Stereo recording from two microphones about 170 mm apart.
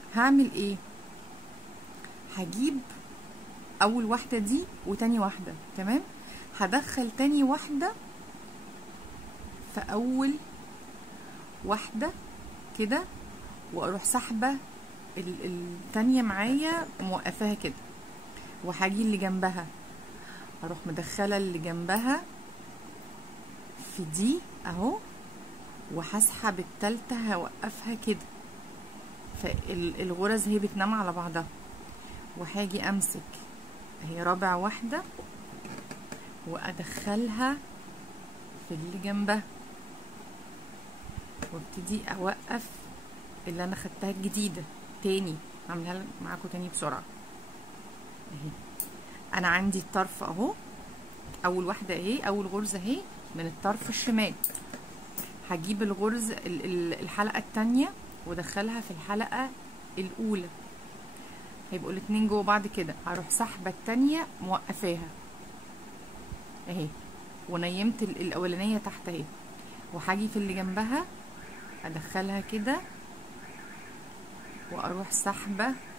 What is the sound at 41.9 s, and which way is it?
Speech, 10° right (ahead or behind).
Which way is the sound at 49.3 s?
10° right (ahead or behind).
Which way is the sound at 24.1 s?
15° right (ahead or behind).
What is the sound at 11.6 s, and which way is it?
Speech, 15° right (ahead or behind).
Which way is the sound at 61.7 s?
10° right (ahead or behind).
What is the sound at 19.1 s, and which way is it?
A woman's voice, 15° right (ahead or behind).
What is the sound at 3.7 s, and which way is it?
Speech, 15° right (ahead or behind).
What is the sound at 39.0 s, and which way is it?
Speech, 10° right (ahead or behind).